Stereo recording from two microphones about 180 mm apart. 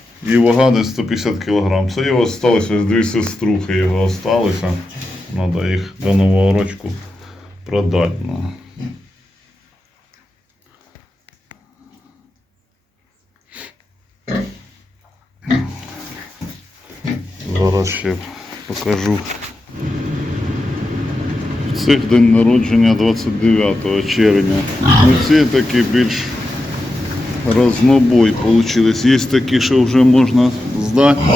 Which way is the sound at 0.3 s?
5° right (ahead or behind).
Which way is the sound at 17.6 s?
20° right (ahead or behind).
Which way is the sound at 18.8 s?
5° left (ahead or behind).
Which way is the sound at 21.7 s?
Centre (ahead or behind).